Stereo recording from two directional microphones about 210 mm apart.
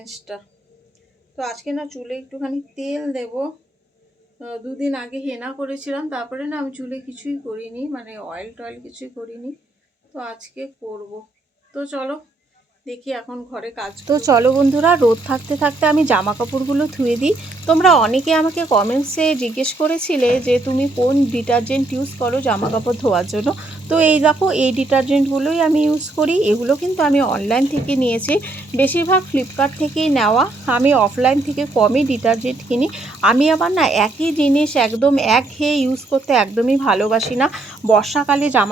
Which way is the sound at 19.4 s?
5° left (ahead or behind).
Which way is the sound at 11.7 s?
5° right (ahead or behind).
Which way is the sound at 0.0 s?
Centre (ahead or behind).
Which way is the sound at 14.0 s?
15° right (ahead or behind).